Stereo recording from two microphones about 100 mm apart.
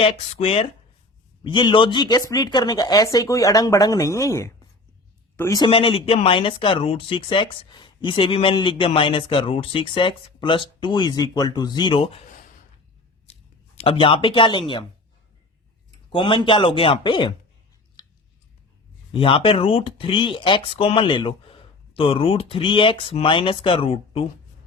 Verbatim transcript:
X square, ये logic है split करने का, ऐसे कोई अड़ंग बड़ंग नहीं है ये। तो इसे मैंने लिख दिया माइनस का रूट सिक्स एक्स, इसे भी मैंने लिख दिया माइनस का root six x plus two is equal to zero. अब यहां पे क्या लेंगे हम, कॉमन क्या लोगे यहां पे, यहां पे रूट थ्री एक्स कॉमन ले लो, तो रूट थ्री एक्स माइनस का रूट टू,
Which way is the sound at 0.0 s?
75° left (ahead or behind).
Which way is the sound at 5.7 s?
70° left (ahead or behind).